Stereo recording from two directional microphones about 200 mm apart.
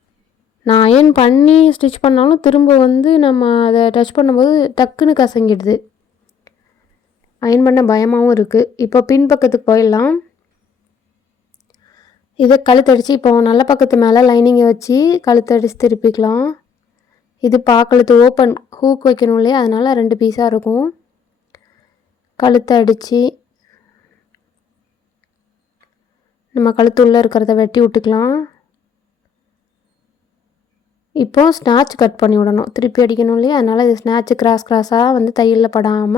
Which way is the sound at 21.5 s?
15° left (ahead or behind).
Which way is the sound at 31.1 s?
20° left (ahead or behind).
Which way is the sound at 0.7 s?
30° left (ahead or behind).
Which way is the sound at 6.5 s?
15° left (ahead or behind).